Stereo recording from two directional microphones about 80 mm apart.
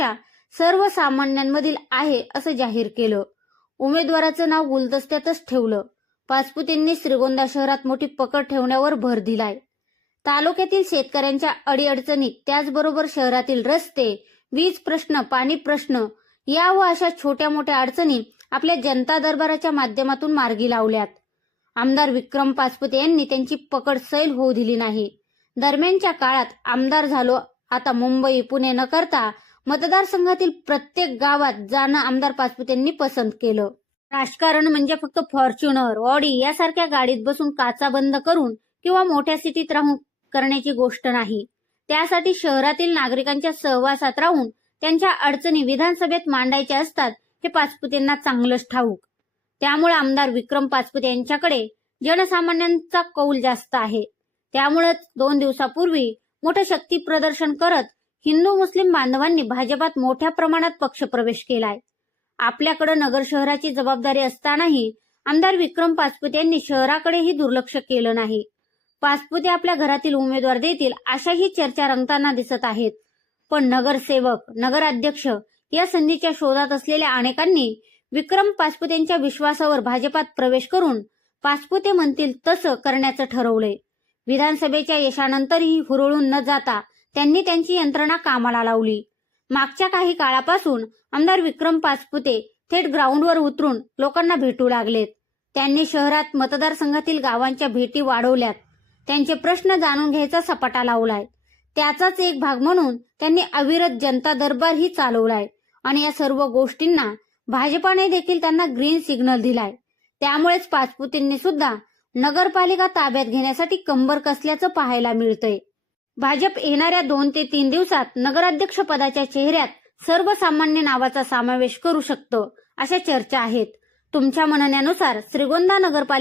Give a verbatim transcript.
सर्वसामान्यांमधील आहे असं जाहीर केलं. उमेदवाराचं नाव गुलदस्त्यातच ठेवलं. पाचपुतेंनी श्रीगोंदा शहरात मोठी पकड ठेवण्यावर भर दिलाय. तालुक्यातील शेतकऱ्यांच्या अडीअडचणी, त्याचबरोबर शहरातील रस्ते, वीज प्रश्न, पाणी प्रश्न या व अशा छोट्या मोठ्या अडचणी आपल्या जनता दरबाराच्या माध्यमातून मार्गी लावल्यात. आमदार विक्रम पाचपुते यांनी त्यांची पकड सैल होऊ दिली नाही. दरम्यानच्या काळात आमदार झालो, आता मुंबई पुणे न करता मतदारसंघातील प्रत्येक गावात जाणं आमदार पाचपुतेंनी पसंत केलं. राजकारण म्हणजे फक्त फॉर्च्युनर, ऑडी यासारख्या गाडीत बसून काचा बंद करून किंवा मोठ्या सिटीत राहून करण्याची गोष्ट नाही. त्यासाठी शहरातील नागरिकांच्या सहवासात राहून त्यांच्या अडचणी विधानसभेत मांडायच्या असतात हे पाचपुतेंना चांगलंच ठाऊक. त्यामुळे आमदार विक्रम पाचपुते यांच्याकडे जनसामान्यांचा कौल जास्त आहे. त्यामुळेच दोन दिवसापूर्वी मोठं शक्ती प्रदर्शन करत हिंदू मुस्लिम बांधवांनी भाजपात मोठ्या प्रमाणात पक्षप्रवेश केलाय. आपल्याकडे नगर शहराची जबाबदारी असतानाही आमदार विक्रम पाचपुते यांनी शहराकडेही दुर्लक्ष केलं नाही. पाचपुते आपल्या घरातील उमेदवार देतील अशाही चर्चा रंगताना दिसत आहेत. पण नगरसेवक, नगराध्यक्ष या संधीच्या शोधात असलेल्या अनेकांनी विक्रम पाचपुतेंच्या विश्वासावर भाजपात प्रवेश करून पाचपुते म्हणतील तसं करण्याचं ठरवलंय. विधानसभेच्या यशानंतरही हुरळून न जाता त्यांनी त्यांची यंत्रणा कामाला लावली. मागच्या काही काळापासून आमदार विक्रम पाचपुते थेट ग्राउंडवर उतरून लोकांना भेटू लागलेत. त्यांनी शहरात मतदारसंघातील गावांच्या भेटी वाढवल्यात. त्यांचे प्रश्न जाणून घ्यायचा सपाटा लावलाय. त्याचाच एक भाग म्हणून त्यांनी अविरत जनता दरबारही चालवलाय आणि या सर्व गोष्टींना भाजपाने देखील त्यांना ग्रीन सिग्नल दिलाय. त्यामुळेच पाचपुतेंनी सुद्धा नगरपालिका ताब्यात घेण्यासाठी कंबर कसल्याचं पाहायला मिळतंय. भाजप येणाऱ्या दोन ते तीन दिवसात नगराध्यक्ष पदाच्या चेहऱ्यात सर्वसामान्य नावाचा समावेश करू शकतं अशा चर्चा आहेत. तुमच्या म्हणण्यानुसार श्रीगोंदा नगरपालिका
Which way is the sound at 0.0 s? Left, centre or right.
Left.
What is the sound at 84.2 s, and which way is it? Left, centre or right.
A woman's voice, left.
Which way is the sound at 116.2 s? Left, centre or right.
Left.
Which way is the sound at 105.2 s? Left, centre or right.
Left.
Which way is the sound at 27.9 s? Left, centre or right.
Left.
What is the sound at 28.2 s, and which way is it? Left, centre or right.
A woman's voice, left.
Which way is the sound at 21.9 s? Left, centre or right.
Left.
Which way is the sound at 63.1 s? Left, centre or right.
Left.